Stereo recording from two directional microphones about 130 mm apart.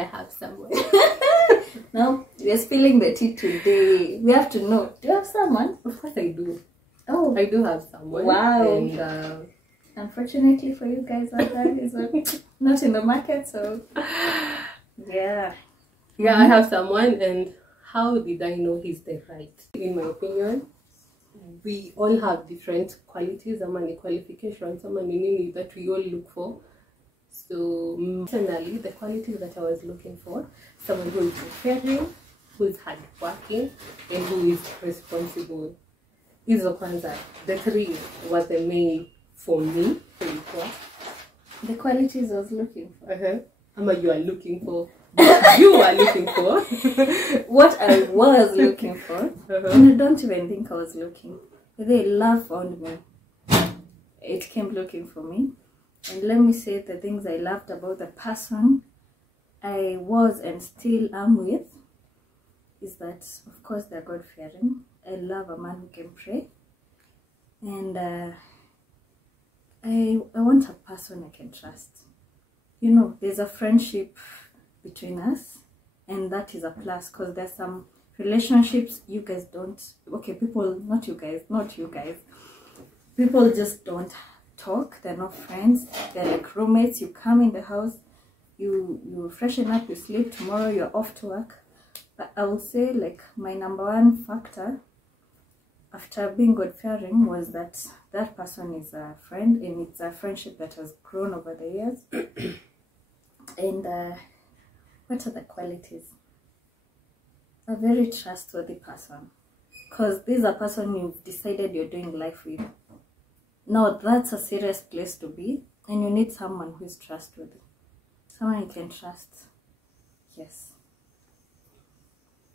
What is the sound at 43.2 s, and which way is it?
Speech, 25° right (ahead or behind).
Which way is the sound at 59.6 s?
20° left (ahead or behind).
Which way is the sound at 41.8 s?
15° left (ahead or behind).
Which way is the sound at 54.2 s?
15° left (ahead or behind).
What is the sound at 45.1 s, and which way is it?
Speech, 20° left (ahead or behind).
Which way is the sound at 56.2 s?
20° left (ahead or behind).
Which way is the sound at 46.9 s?
20° right (ahead or behind).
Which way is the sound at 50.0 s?
20° left (ahead or behind).